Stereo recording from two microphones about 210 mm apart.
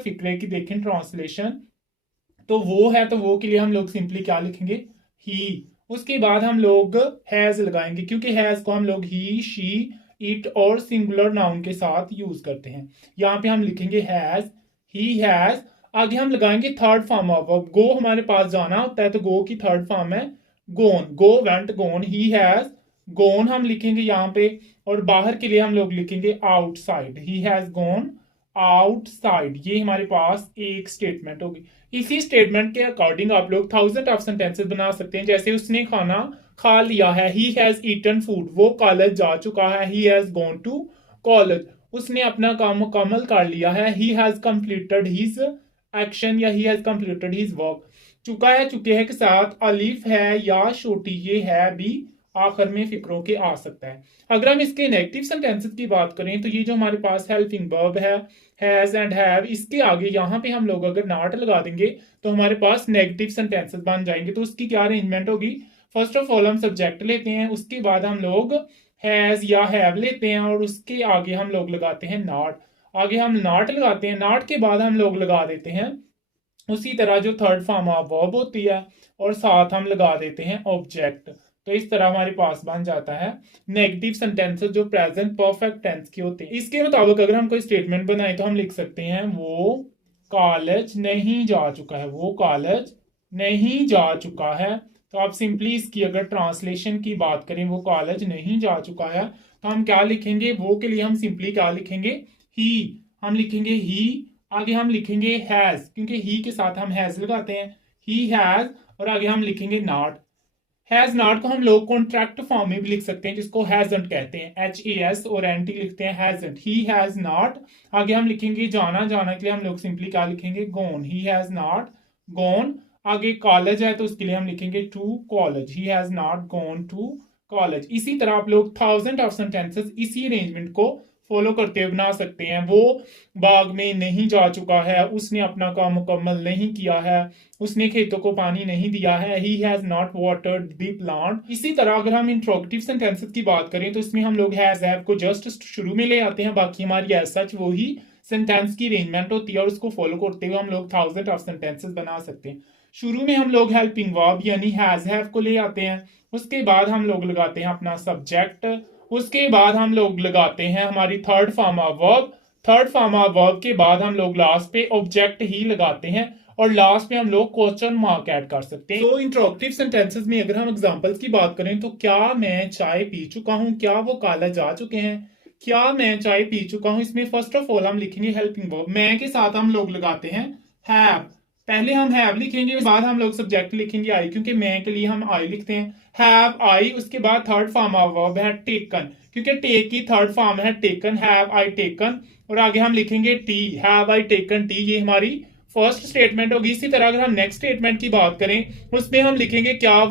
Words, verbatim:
फिक्रे की देखें ट्रांसलेशन, तो वो है तो वो के लिए हम लोग सिंपली क्या लिखेंगे, ही। उसके बाद हम लोग हैज लगाएंगे, क्योंकि हैज को हम लोग ही, शी, इट और सिंगुलर नाउन के साथ यूज करते हैं। यहाँ पे हम लिखेंगे हैज, ही हैज। आगे हम लगाएंगे थर्ड फॉर्म ऑफ वर्ब। गो हमारे पास जाना होता है तो गो की थर्ड फॉर्म है गोन, गो, वेंट, गोन। ही हैज गोन हम लिखेंगे यहाँ पे, और बाहर के लिए हम लोग लिखेंगे outside, he has gone outside. ये हमारे पास एक स्टेटमेंट होगी। इसी स्टेटमेंट के अकॉर्डिंग आप लोग थाउजेंड ऑफ सेंटेंसेस बना सकते हैं। जैसे उसने खाना खा लिया है, ही हैज ईटन फूड, वो कॉलेज जा चुका है, he has gone to college. उसने अपना काम मुकम्मल कर लिया है, he has completed his action या he has completed his work. चुका है, चुके हैं के साथ अलिफ है या छोटी ये है भी आखिर में फिक्रों के आ सकता है। अगर हम इसके नेगेटिव सेंटेंसेस की बात करें तो ये जो हमारे पास हेल्पिंग वर्ब है हैज एंड हैव, इसके आगे यहाँ पे हम लोग अगर नॉट लगा देंगे तो हमारे पास नेगेटिव सेंटेंसेस बन जाएंगे। तो उसकी क्या अरेंजमेंट होगी, फर्स्ट ऑफ ऑल हम सब्जेक्ट लेते हैं, उसके बाद हम लोग हैज या हैव लेते हैं और उसके आगे हम लोग लगाते हैं नॉट। आगे हम नॉट लगाते हैं, नॉट के बाद हम लोग लगा देते हैं उसी तरह जो थर्ड फॉर्म ऑफ वर्ब होती है और साथ हम लगा देते हैं ऑब्जेक्ट। तो इस तरह हमारे पास बन जाता है नेगेटिव सेंटेंसेस जो प्रेजेंट परफेक्ट टेंस के होते हैं। इसके मुताबिक अगर हम कोई स्टेटमेंट बनाए तो हम लिख सकते हैं वो कॉलेज नहीं जा चुका है, वो कॉलेज नहीं जा चुका है। तो आप सिंपली इसकी अगर ट्रांसलेशन की बात करें, वो कॉलेज नहीं जा चुका है, तो हम क्या लिखेंगे, वो के लिए हम सिंपली क्या लिखेंगे, ही। हम लिखेंगे ही, आगे हम लिखेंगे हैज, क्योंकि ही के साथ हम हैज लगाते हैं, ही हैज, और आगे हम लिखेंगे नॉट। हैज नॉट को हम लोग कॉन्ट्रैक्ट फॉर्म में भी लिख सकते हैं जिसको हैजंट कहते हैं, एच ए एस और एन टी लिखते हैं हैजंट, ही हैज नॉट। आगे हम लिखेंगे जाना, जाना के लिए हम लोग सिंपली क्या लिखेंगे, गोन, ही हैज नॉट गोन। आगे कॉलेज है तो उसके लिए हम लिखेंगे to college, he has not gone to college. इसी तरह आप लोग थाउजेंड ऑफ सेंटेंसेस इसी अरेंजमेंट को फॉलो करते हुए बना सकते हैं। वो बाग में नहीं जा चुका है, उसने अपना काम मुकम्मल नहीं किया है, उसने खेतों को पानी नहीं दिया है, he has not watered the plant. इसी तरह अगर हम इंट्रोगेटिव सेंटेंसेस की बात करें तो इसमें हम लोग हैज हैव को जस्ट शुरू में ले आते हैं, बाकी हमारी एज सच वो ही सेंटेंस की अरेंजमेंट होती है और उसको फॉलो करते हुए हम लोग थाउजेंड ऑफ सेंटेंसेस बना सकते हैं। शुरू में हम लोग हेल्पिंग वर्ब यानी हैज हैव को ले आते हैं, उसके बाद हम लोग लगाते हैं अपना सब्जेक्ट, उसके बाद हम लोग लगाते हैं हमारी third form of verb, third form of verb के बाद हम लोग लास्ट पे ऑब्जेक्ट ही लगाते हैं और लास्ट में हम लोग क्वेश्चन मार्क ऐड कर सकते हैं। तो इंट्रोगेटिव सेंटेंसेस में अगर हम एग्जांपल्स की बात करें तो क्या मैं चाय पी चुका हूं, क्या वो कॉलेज जा चुके हैं, क्या मैं चाय पी चुका हूं। इसमें फर्स्ट ऑफ ऑल हम लिखेंगे हेल्पिंग वर्ब, मैं के साथ हम लोग लगाते हैं हैव। पहले हम हैव लिखेंगे, बाद हम लोग सब्जेक्ट लिखेंगे आई, क्योंकि मैं के लिए हम आई लिखते हैं, हैव आई। उसके बाद थर्ड फॉर्म ऑफ वर्ब है टेकन, क्योंकि टेक की थर्ड फॉर्म है टेकन, हैव आई टेकन। और आगे हम लिखेंगे T, have I taken T, ये हमारी फर्स्ट स्टेटमेंट होगी। इसी तरह अगर हम नेक्स्ट स्टेटमेंट की बात करें उसमें हम लिखेंगे क्या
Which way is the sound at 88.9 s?
35° right (ahead or behind).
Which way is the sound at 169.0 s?
60° right (ahead or behind).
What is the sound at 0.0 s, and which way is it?
Speech, 40° right (ahead or behind).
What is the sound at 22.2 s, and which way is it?
Speech, 40° right (ahead or behind).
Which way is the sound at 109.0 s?
35° right (ahead or behind).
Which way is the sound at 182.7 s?
45° right (ahead or behind).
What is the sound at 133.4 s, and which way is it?
Speech, 40° right (ahead or behind).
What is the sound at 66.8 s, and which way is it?
Speech, 45° right (ahead or behind).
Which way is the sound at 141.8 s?
45° right (ahead or behind).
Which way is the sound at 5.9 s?
40° right (ahead or behind).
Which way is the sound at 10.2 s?
45° right (ahead or behind).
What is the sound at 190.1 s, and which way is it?
Speech, 45° right (ahead or behind).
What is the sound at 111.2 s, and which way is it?
Speech, 40° right (ahead or behind).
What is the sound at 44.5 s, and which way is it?
Speech, 40° right (ahead or behind).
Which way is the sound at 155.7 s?
40° right (ahead or behind).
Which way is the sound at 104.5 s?
40° right (ahead or behind).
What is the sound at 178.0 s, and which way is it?
Speech, 50° right (ahead or behind).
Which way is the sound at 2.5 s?
40° right (ahead or behind).